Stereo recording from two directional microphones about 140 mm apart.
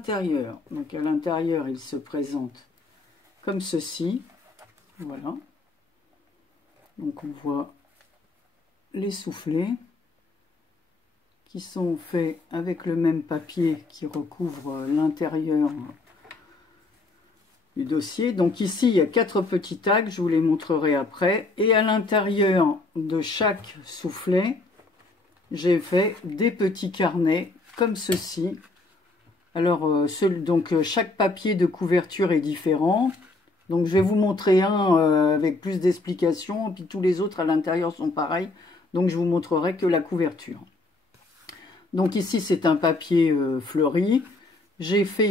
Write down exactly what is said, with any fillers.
l'intérieur. Donc à l'intérieur, il se présente comme ceci. Voilà. Donc on voit les soufflets qui sont faits avec le même papier qui recouvre l'intérieur du dossier. Donc ici, il y a quatre petits tags, je vous les montrerai après. Et à l'intérieur de chaque soufflet, j'ai fait des petits carnets comme ceci. Alors, euh, ce, donc euh, chaque papier de couverture est différent. Donc, je vais vous montrer un euh, avec plus d'explications. Puis tous les autres à l'intérieur sont pareils. Donc, je vous montrerai que la couverture. Donc, ici, c'est un papier euh, fleuri. J'ai fait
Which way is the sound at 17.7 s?
30° left (ahead or behind).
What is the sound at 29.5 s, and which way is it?
Speech, 35° left (ahead or behind).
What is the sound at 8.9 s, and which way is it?
Speech, 35° left (ahead or behind).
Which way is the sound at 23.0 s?
30° left (ahead or behind).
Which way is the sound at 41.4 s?
30° left (ahead or behind).